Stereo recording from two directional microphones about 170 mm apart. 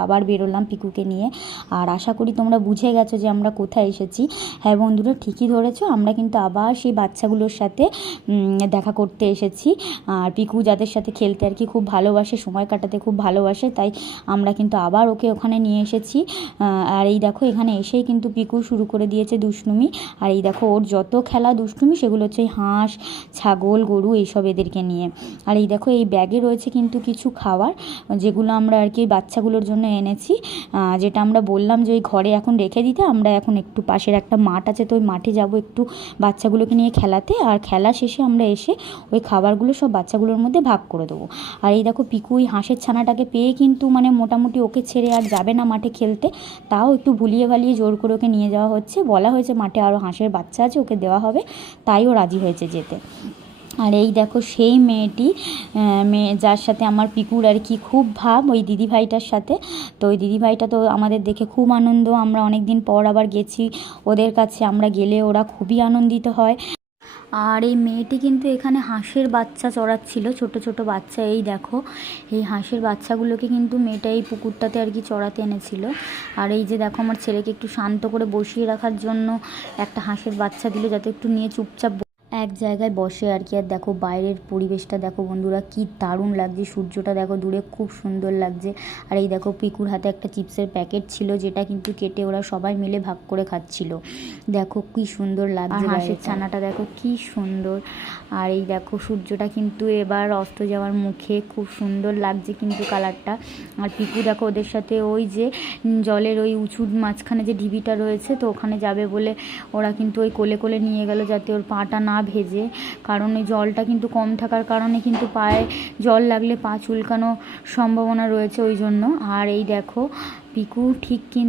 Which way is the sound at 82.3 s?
30° right (ahead or behind).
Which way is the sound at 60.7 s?
30° right (ahead or behind).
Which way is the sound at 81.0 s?
15° right (ahead or behind).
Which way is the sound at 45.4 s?
35° right (ahead or behind).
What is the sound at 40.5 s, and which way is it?
A woman's voice, 35° right (ahead or behind).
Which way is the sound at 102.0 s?
15° right (ahead or behind).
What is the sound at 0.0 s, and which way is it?
A woman's voice, 30° right (ahead or behind).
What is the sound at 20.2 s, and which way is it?
A woman's voice, 35° right (ahead or behind).